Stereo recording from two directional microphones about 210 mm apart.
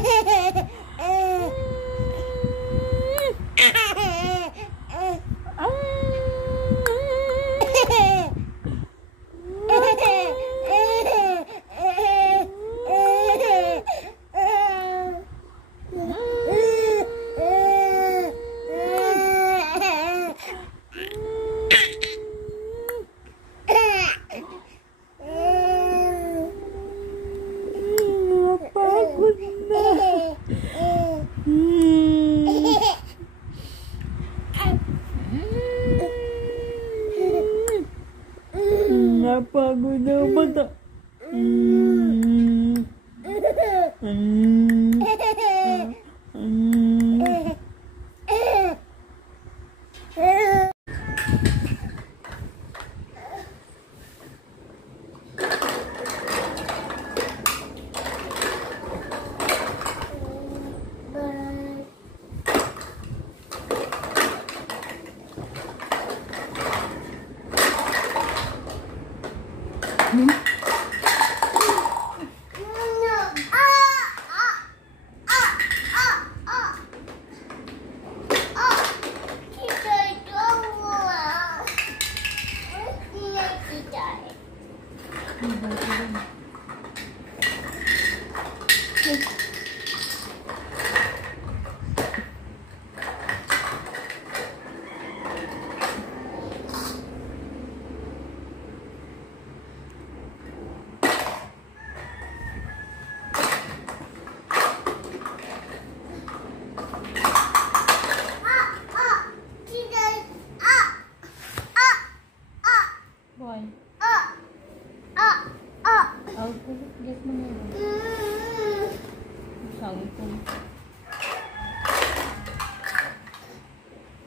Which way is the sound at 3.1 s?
30° right (ahead or behind).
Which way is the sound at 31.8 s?
40° right (ahead or behind).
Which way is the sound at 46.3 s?
35° right (ahead or behind).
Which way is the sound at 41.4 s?
35° right (ahead or behind).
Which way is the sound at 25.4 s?
45° right (ahead or behind).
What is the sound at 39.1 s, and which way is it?
Humming, 35° right (ahead or behind).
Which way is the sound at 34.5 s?
25° right (ahead or behind).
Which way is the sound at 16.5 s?
30° right (ahead or behind).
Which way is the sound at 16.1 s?
20° right (ahead or behind).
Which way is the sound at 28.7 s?
35° right (ahead or behind).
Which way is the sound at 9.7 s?
35° right (ahead or behind).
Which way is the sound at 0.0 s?
30° right (ahead or behind).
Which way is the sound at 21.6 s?
30° right (ahead or behind).